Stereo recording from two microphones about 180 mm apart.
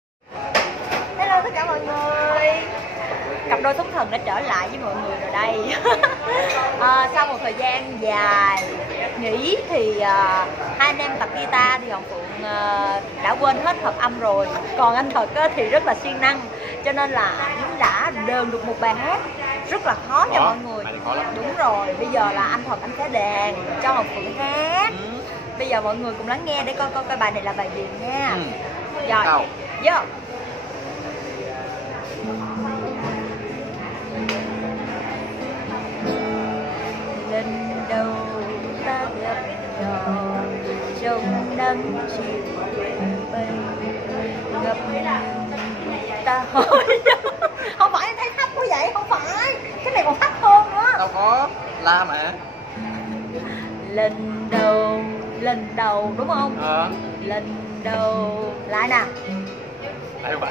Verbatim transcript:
Hello tất cả mọi người. Cặp đôi sóng thần đã trở lại với mọi người rồi đây. à, Sau một thời gian dài nghỉ thì uh, hai anh em tập guitar thì Hồng Phượng uh, đã quên hết hợp âm rồi. Còn anh Thật uh, thì rất là siêng năng, cho nên là anh đã đờn được một bài hát rất là khó cho mọi người. Đúng rồi, bây giờ là anh Thật anh sẽ đàn cho Hồng Phượng hát. ừ. Bây giờ mọi người cùng lắng nghe để coi coi, coi bài này là bài gì nha. ừ. Rồi, vô. Lần đầu ta gặp nhau trong nắng chiều bay ngập ta hỏi không phải, em thấy thấp quá vậy, không phải cái này còn thấp hơn nữa. Đâu có la mà. Lần đầu, lần đầu đúng không? Ờ. Lần đầu lại nè.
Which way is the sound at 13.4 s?
5° left (ahead or behind).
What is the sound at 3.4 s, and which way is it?
A woman's voice, 5° left (ahead or behind).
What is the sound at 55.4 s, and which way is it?
Speech, 10° left (ahead or behind).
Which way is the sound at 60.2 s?
15° right (ahead or behind).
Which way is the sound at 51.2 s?
20° right (ahead or behind).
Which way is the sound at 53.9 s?
10° left (ahead or behind).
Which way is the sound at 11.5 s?
10° left (ahead or behind).